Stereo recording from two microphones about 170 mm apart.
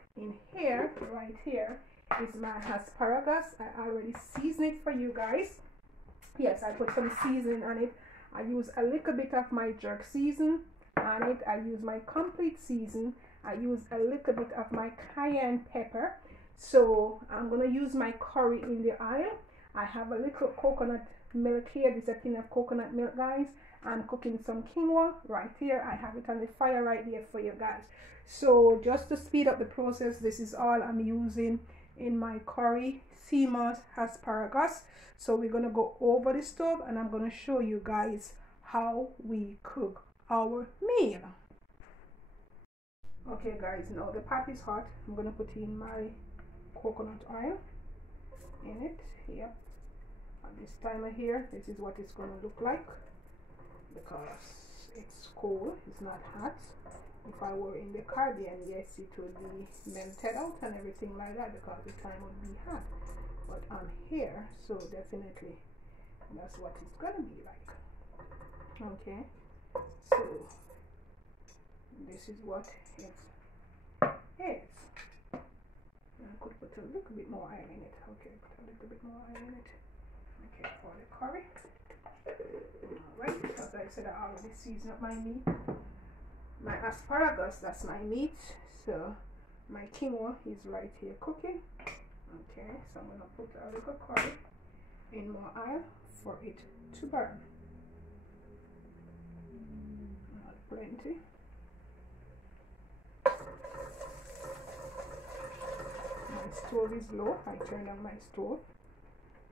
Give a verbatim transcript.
In here, right here, is my asparagus. I already seasoned it for you guys. Yes, I put some seasoning on it. I use a little bit of my jerk season on it. I use my complete season. I use a little bit of my cayenne pepper. So I'm going to use my curry in the oil. I have a little coconut milk here. This is a tin of coconut milk, guys. I'm cooking some quinoa right here. I have it on the fire right there for you guys. So just to speed up the process, this is all I'm using in my curry sea moss asparagus. So we're going to go over the stove and I'm going to show you guys how we cook our meal. Okay guys, now the pot is hot. I'm going to put in my coconut oil in it here. At this time of here, this is what it's going to look like because it's cold, it's not hot. If I were in the Caribbean, yes, it would be melted out and everything like that because the time would be hot. But I'm here, so definitely that's what it's going to be like. Okay, so this is what it is. I could put a little bit more oil in it. Okay, put a little bit more oil in it. Okay, for the curry. Alright, as I said, I already seasoned up my meat. My asparagus, that's my meat. So my quinoa is right here cooking. Okay, so I'm going to put a little curry in more oil for it to burn. Not plenty. My stove is low. I turned on my stove.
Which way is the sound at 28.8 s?
35° right (ahead or behind).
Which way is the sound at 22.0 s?
30° right (ahead or behind).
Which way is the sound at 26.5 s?
35° right (ahead or behind).